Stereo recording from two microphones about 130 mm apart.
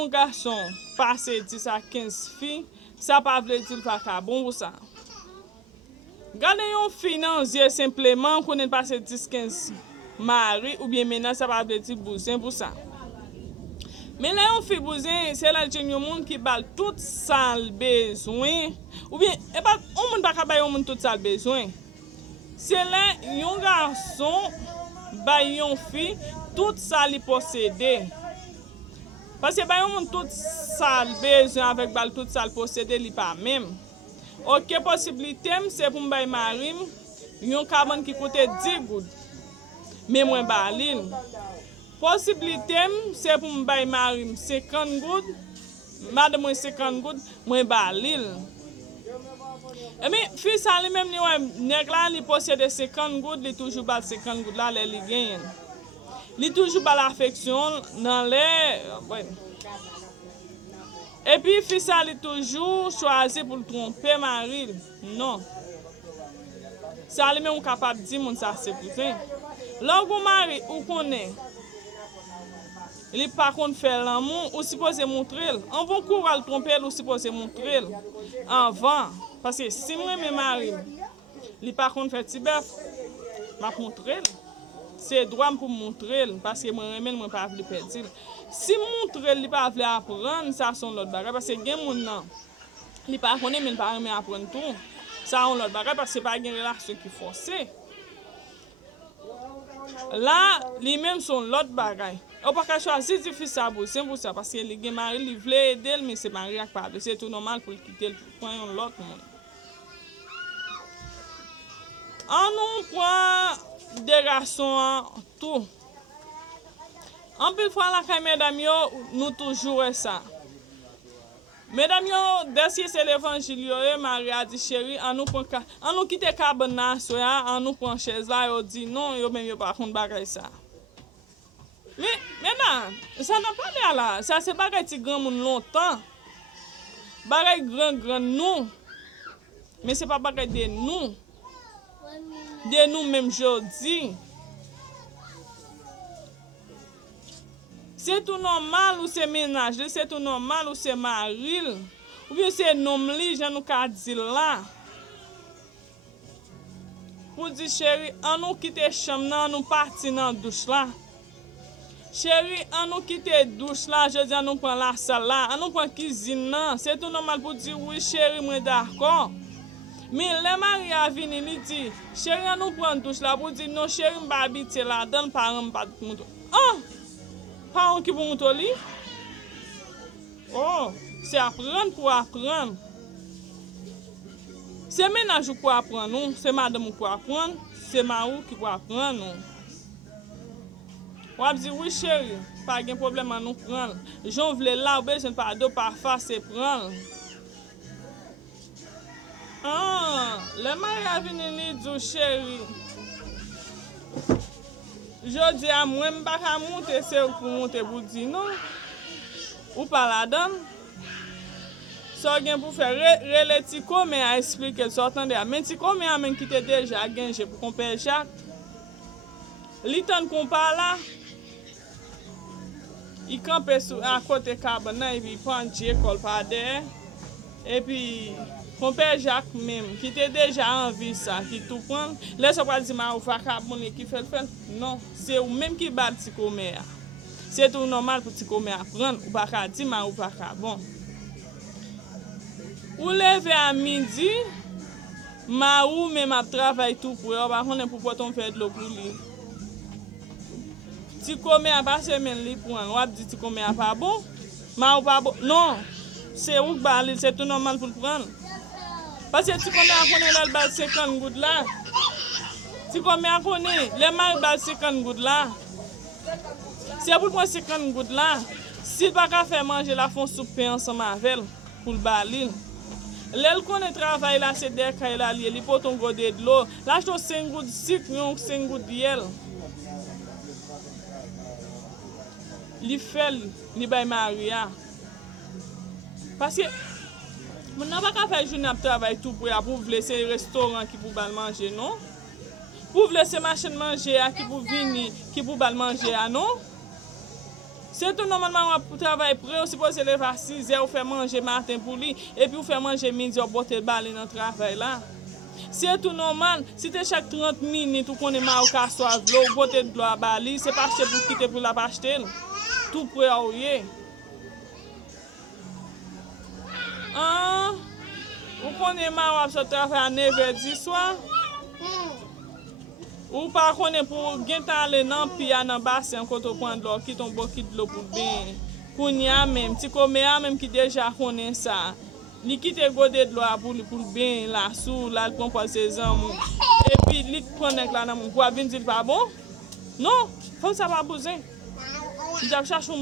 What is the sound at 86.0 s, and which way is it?
A man's voice, 10° left (ahead or behind).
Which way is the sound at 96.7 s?
60° left (ahead or behind).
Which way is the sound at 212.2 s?
Centre (ahead or behind).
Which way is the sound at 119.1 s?
60° left (ahead or behind).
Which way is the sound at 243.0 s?
5° left (ahead or behind).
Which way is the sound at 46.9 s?
55° left (ahead or behind).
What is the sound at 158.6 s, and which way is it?
A man's voice, centre (ahead or behind).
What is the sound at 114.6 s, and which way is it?
Speech, 5° left (ahead or behind).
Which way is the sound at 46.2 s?
5° left (ahead or behind).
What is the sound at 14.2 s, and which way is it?
Speech, 5° left (ahead or behind).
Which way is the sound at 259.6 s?
30° left (ahead or behind).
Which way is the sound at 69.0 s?
5° left (ahead or behind).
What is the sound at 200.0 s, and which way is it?
Speech, 55° left (ahead or behind).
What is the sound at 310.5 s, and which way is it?
Speech, 60° left (ahead or behind).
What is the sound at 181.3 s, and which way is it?
Speech, 5° left (ahead or behind).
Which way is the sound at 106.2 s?
5° left (ahead or behind).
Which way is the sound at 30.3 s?
25° left (ahead or behind).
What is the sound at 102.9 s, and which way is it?
Speech, 65° left (ahead or behind).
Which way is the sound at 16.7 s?
60° left (ahead or behind).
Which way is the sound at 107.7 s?
55° left (ahead or behind).